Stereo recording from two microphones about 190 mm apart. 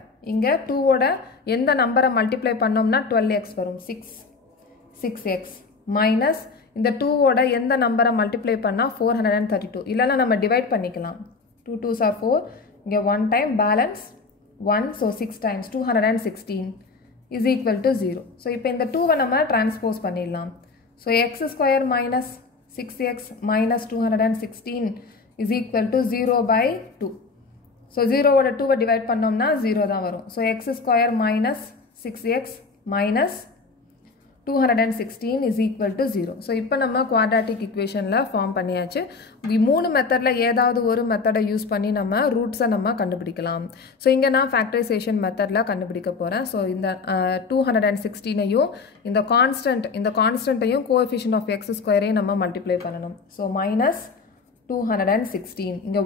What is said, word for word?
இங்கே டூவோட எந்த நம்பரை மல்டிப்ளை பண்ணோம்னா டுவெல் எக்ஸ் வரும். சிக்ஸ் சிக்ஸ் எக்ஸ் மைனஸ் இந்த டூவோட எந்த நம்பரை மல்டிப்ளை பண்ணால் four hundred and thirty two. இல்லைனா நம்ம டிவைட் பண்ணிக்கலாம். Two twos are four. இங்கே one time balance one. So six times two hundred and sixteen is equal to zero. So இப்போ இந்த டூவை நம்ம டிரான்ஸ்போஸ் பண்ணிடலாம். So X square minus six X minus two hundred and sixteen is equal to zero by two. So ஜீரோவோட டூவை divide பண்ணோம்னா zero தான் வரும். So X square minus six X minus two hundred sixteen is equal to zero. So இப்போ நம்ம quadratic equationல form பண்ணியாச்சு. இந்த மூணு மெத்தட்ல ஏதாவது ஒரு மெத்தடை யூஸ் பண்ணி நம்ம ரூட்ஸை நம்ம கண்டுபிடிக்கலாம். ஸோ இங்கே நான் ஃபேக்டரைசேஷன் மெத்தடில் கண்டுபிடிக்க போகிறேன். ஸோ இந்த டூ ஹண்ட்ரட் சிக்ஸ்டீனையும் இந்த கான்ஸ்டன்ட் இந்த கான்ஸ்டன்ட்டையும் கோஎஃபிஷியன்ட் ஆஃப் எக்ஸ் ஸ்கொயரையும் நம்ம மல்டிப்ளை பண்ணணும். So minus two hundred sixteen இங்கே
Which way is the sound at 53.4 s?
50° left (ahead or behind).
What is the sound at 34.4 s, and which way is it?
A woman's voice, 50° left (ahead or behind).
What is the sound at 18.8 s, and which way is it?
A woman's voice, 55° left (ahead or behind).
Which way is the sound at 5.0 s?
50° left (ahead or behind).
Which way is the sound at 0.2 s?
50° left (ahead or behind).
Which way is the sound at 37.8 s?
60° left (ahead or behind).